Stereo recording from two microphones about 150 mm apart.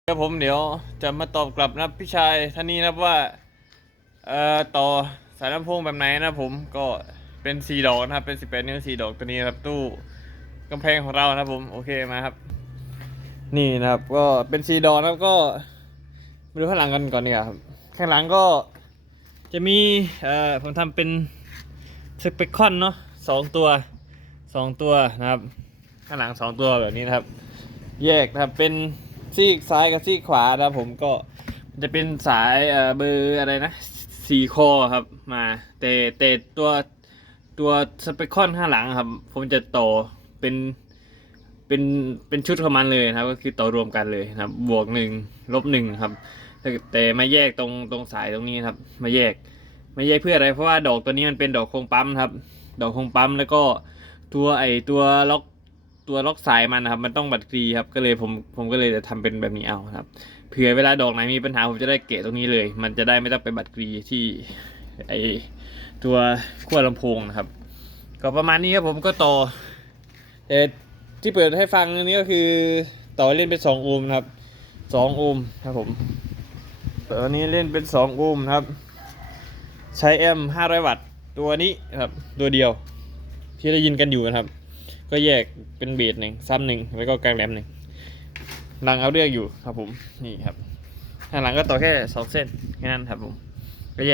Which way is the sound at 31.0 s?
50° right (ahead or behind).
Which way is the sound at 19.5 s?
45° right (ahead or behind).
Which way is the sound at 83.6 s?
35° right (ahead or behind).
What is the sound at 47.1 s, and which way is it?
Speech, 30° right (ahead or behind).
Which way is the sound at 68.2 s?
20° right (ahead or behind).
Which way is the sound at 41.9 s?
40° right (ahead or behind).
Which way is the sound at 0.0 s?
20° right (ahead or behind).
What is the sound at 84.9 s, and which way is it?
Speech, 40° right (ahead or behind).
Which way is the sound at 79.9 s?
25° right (ahead or behind).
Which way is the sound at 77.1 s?
20° right (ahead or behind).